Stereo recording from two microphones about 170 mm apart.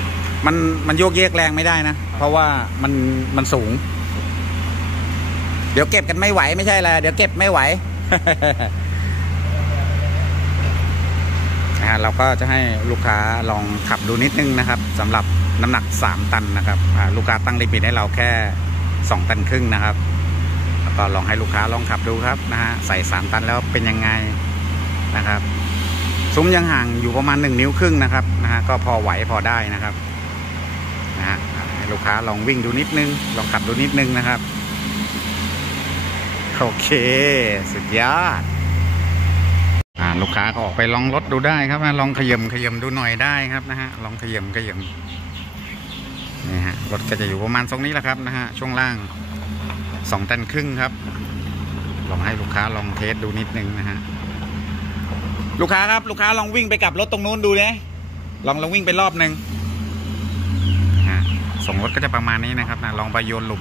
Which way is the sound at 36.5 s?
10° left (ahead or behind).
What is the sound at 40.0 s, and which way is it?
Speech, 5° right (ahead or behind).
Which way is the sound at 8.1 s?
35° left (ahead or behind).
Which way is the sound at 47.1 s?
15° left (ahead or behind).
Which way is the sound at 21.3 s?
10° left (ahead or behind).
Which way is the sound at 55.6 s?
30° left (ahead or behind).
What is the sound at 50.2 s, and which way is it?
Speech, 5° left (ahead or behind).